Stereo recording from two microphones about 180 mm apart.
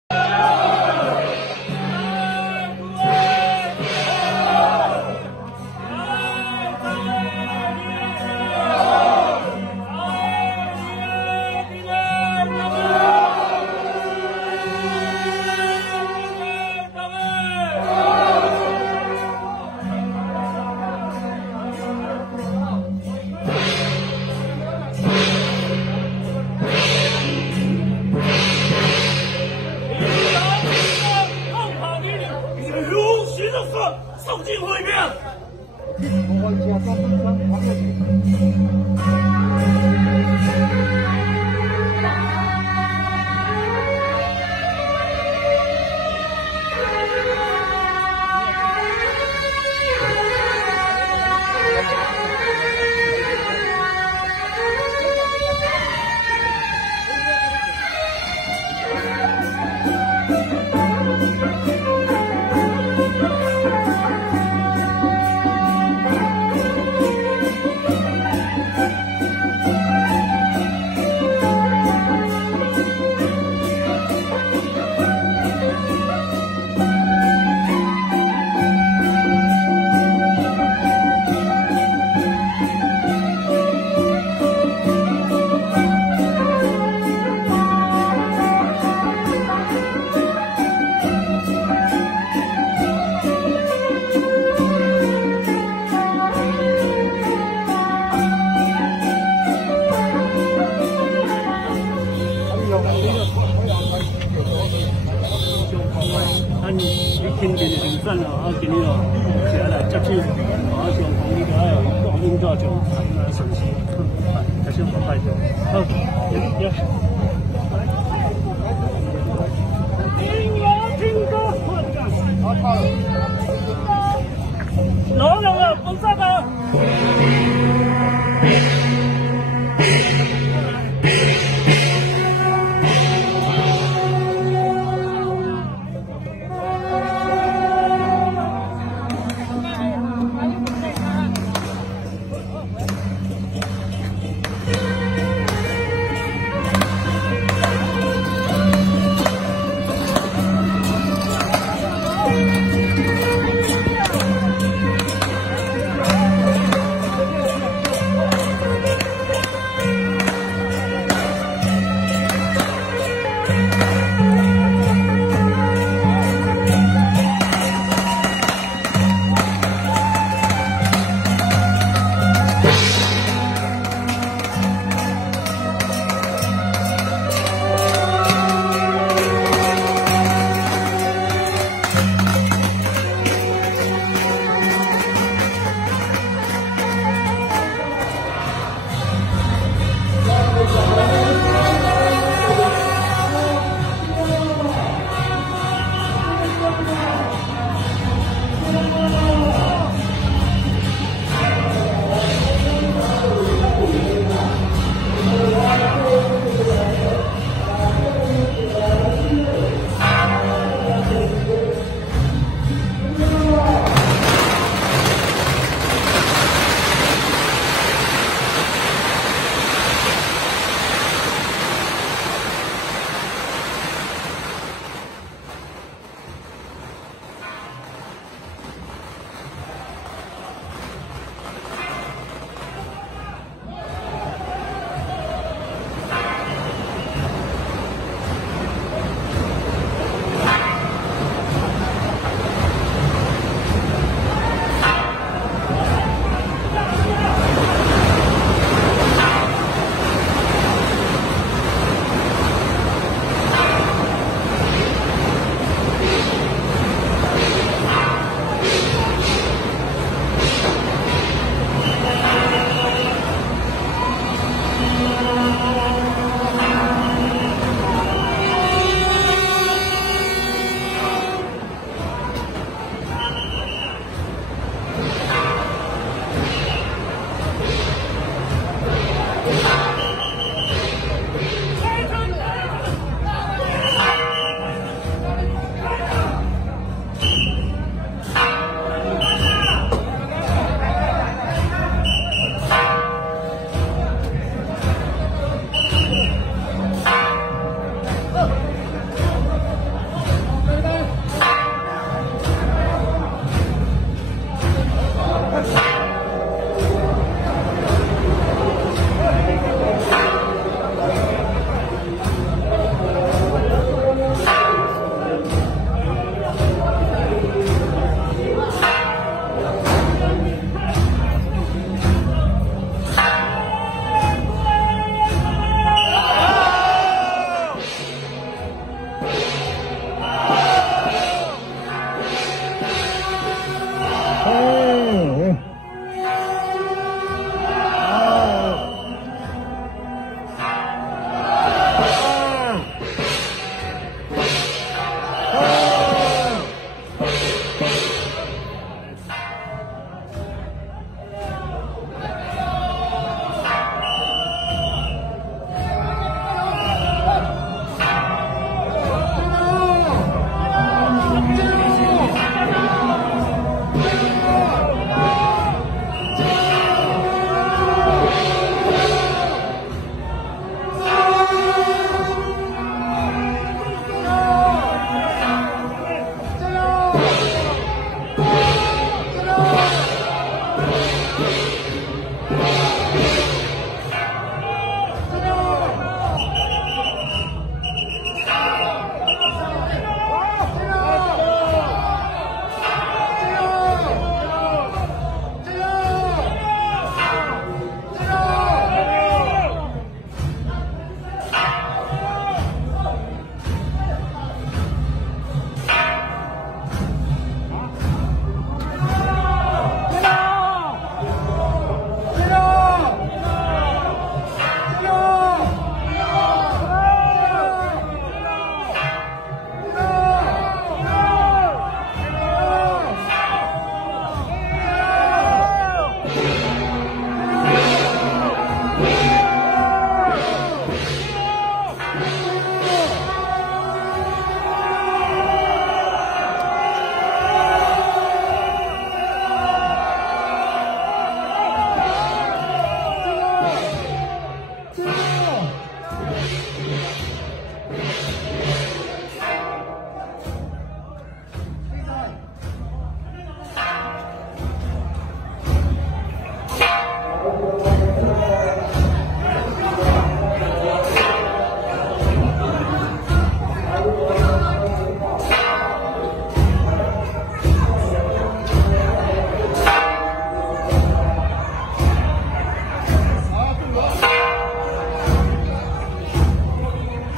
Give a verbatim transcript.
送进会面。我家三三黄月咱你肯定是赞了，啊，今日哦，起来来接手，啊，上方你个爱录音照相，啊，顺势，开始拍照，好，耶。听歌听歌，好，好了。老了了，不上了。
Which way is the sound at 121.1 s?
20° left (ahead or behind).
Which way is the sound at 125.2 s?
15° left (ahead or behind).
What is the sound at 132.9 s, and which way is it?
Music, 40° right (ahead or behind).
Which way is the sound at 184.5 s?
20° right (ahead or behind).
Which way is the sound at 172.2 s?
20° right (ahead or behind).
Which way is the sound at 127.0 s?
70° right (ahead or behind).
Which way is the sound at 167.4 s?
15° left (ahead or behind).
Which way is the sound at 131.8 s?
65° right (ahead or behind).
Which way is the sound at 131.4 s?
40° right (ahead or behind).